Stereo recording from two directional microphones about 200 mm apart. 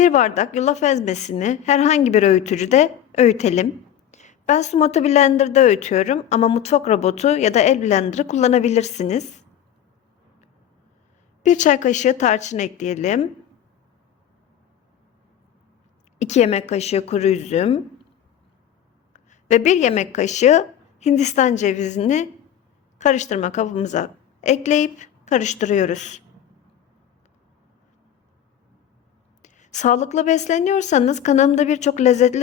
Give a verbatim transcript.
Bir bardak yulaf ezmesini herhangi bir öğütücüde öğütelim. Ben Sumata Blender'da öğütüyorum ama mutfak robotu ya da el blenderı kullanabilirsiniz. Bir çay kaşığı tarçın ekleyelim. iki yemek kaşığı kuru üzüm ve bir yemek kaşığı Hindistan cevizini karıştırma kabımıza ekleyip karıştırıyoruz. Sağlıklı besleniyorsanız kanalımda birçok lezzetli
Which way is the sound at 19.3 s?
35° left (ahead or behind).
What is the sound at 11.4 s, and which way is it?
A woman's voice, 35° left (ahead or behind).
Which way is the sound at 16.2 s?
35° left (ahead or behind).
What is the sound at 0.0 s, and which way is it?
A woman's voice, 35° left (ahead or behind).